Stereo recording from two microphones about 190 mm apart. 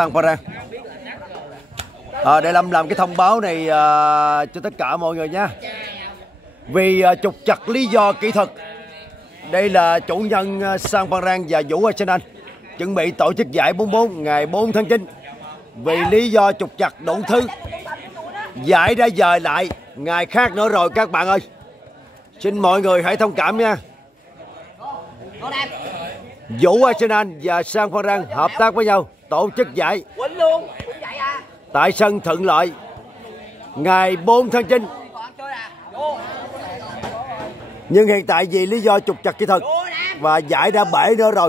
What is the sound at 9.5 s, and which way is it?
Speech, 5° left (ahead or behind).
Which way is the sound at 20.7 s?
5° left (ahead or behind).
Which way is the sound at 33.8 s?
5° left (ahead or behind).